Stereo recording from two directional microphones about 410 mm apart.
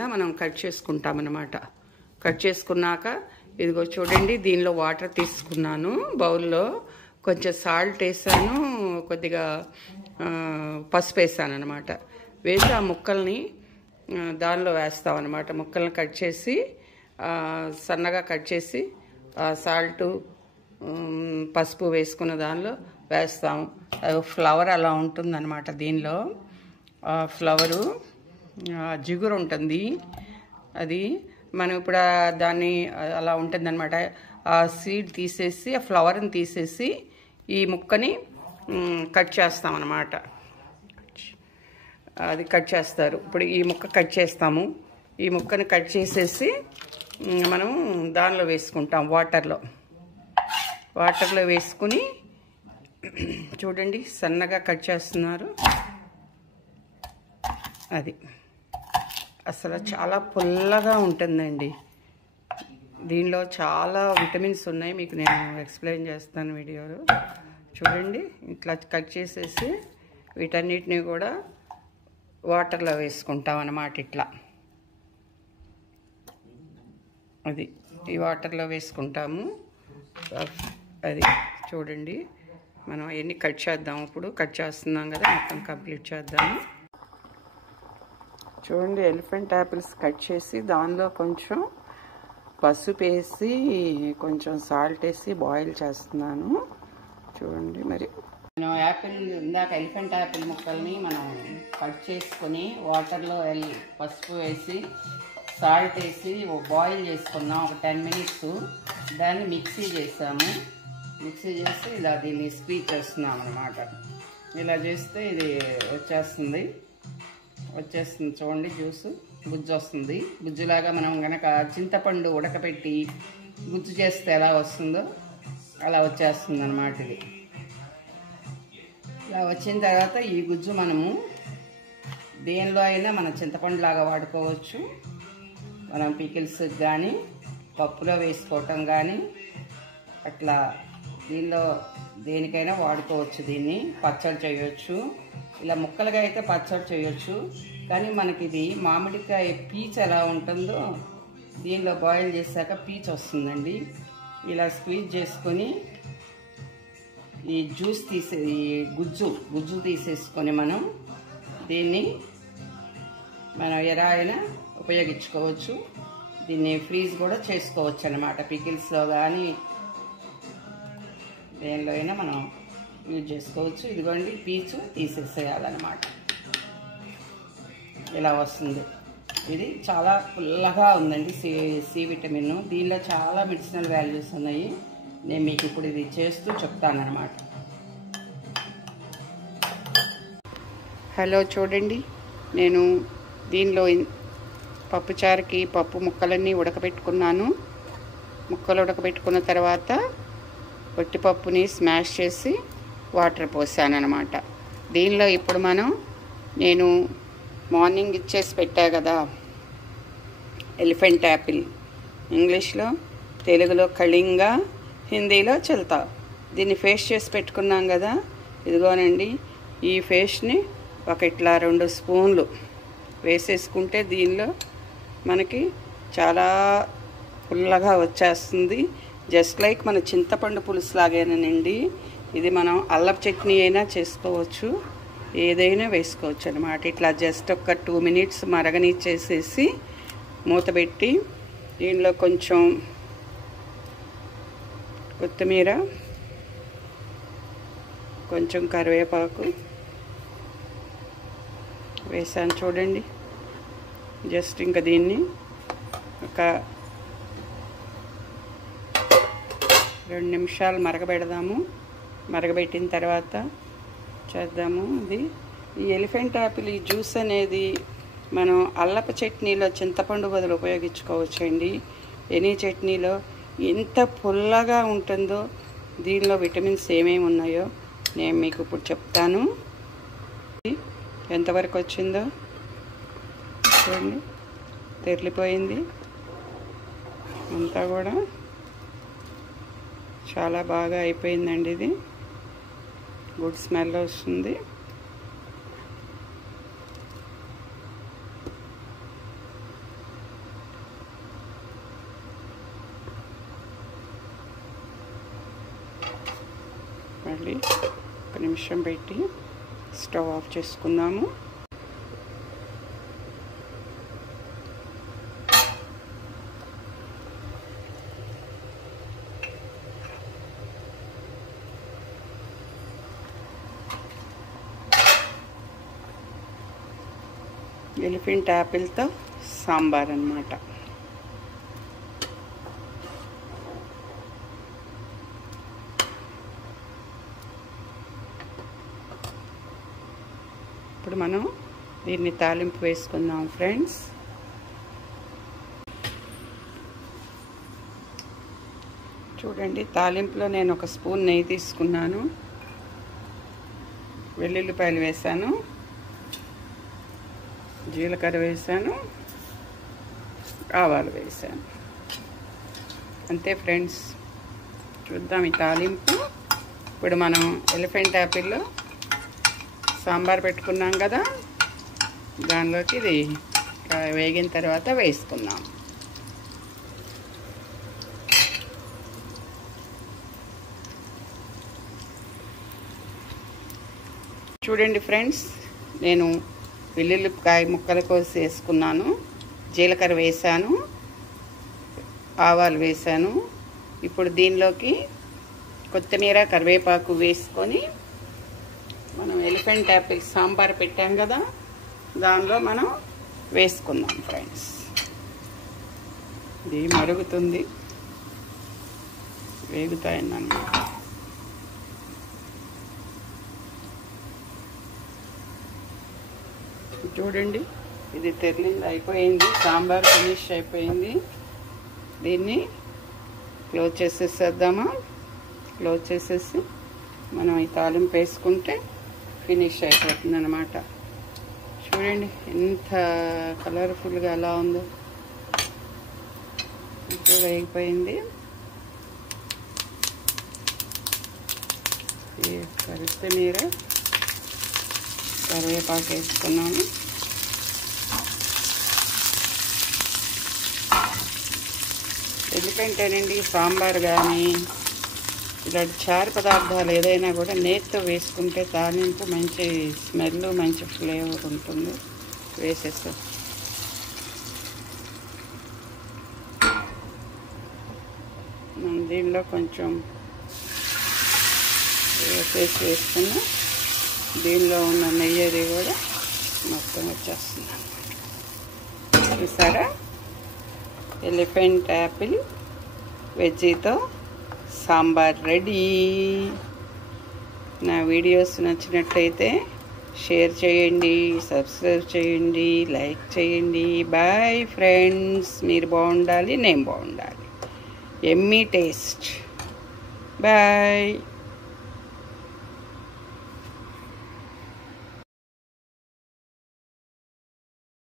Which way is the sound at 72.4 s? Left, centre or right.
Centre.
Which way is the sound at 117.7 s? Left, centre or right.
Centre.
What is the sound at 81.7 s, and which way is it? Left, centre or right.
Speech, centre.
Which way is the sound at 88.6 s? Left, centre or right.
Centre.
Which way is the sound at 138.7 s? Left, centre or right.
Centre.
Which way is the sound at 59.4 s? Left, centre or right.
Centre.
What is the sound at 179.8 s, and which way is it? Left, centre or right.
Speech, centre.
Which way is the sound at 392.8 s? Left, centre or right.
Centre.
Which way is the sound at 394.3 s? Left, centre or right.
Centre.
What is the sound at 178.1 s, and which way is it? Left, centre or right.
Speech, centre.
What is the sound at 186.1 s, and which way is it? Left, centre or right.
Speech, centre.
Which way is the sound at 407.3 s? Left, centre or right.
Centre.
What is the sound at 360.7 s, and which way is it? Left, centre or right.
Speech, centre.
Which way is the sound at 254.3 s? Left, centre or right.
Centre.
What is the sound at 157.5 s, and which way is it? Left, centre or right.
Speech, centre.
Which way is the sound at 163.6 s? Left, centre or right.
Centre.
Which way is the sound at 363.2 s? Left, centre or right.
Centre.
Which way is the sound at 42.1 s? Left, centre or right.
Centre.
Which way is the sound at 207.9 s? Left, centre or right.
Centre.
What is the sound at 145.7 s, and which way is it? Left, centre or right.
Speech, centre.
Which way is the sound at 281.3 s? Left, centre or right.
Centre.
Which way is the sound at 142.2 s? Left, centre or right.
Centre.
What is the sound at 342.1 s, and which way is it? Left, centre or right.
Speech, centre.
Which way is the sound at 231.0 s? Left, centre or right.
Centre.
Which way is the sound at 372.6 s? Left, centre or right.
Centre.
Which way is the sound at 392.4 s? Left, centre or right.
Centre.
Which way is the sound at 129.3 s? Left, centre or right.
Centre.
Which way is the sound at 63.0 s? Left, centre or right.
Centre.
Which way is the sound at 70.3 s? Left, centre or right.
Centre.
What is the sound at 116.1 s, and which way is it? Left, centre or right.
Speech, centre.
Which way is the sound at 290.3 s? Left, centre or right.
Centre.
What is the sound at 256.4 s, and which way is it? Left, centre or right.
Speech, centre.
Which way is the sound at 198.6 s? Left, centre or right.
Centre.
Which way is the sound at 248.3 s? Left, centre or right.
Centre.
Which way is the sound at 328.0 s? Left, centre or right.
Centre.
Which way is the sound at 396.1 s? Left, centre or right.
Centre.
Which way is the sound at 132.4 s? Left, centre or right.
Centre.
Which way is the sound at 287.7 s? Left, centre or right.
Centre.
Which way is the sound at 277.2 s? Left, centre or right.
Centre.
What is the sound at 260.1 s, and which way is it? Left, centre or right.
Speech, centre.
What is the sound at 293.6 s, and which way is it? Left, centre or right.
Speech, centre.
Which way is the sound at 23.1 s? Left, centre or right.
Centre.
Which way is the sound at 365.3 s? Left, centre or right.
Centre.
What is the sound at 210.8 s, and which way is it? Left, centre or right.
Speech, centre.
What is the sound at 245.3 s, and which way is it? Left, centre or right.
Speech, centre.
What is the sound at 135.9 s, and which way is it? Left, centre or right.
A man's voice, centre.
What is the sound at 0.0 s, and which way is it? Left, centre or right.
Speech, centre.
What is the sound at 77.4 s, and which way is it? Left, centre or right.
Speech, centre.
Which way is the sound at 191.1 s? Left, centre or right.
Centre.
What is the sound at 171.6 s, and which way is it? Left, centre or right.
Speech, centre.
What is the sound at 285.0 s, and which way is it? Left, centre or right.
Speech, centre.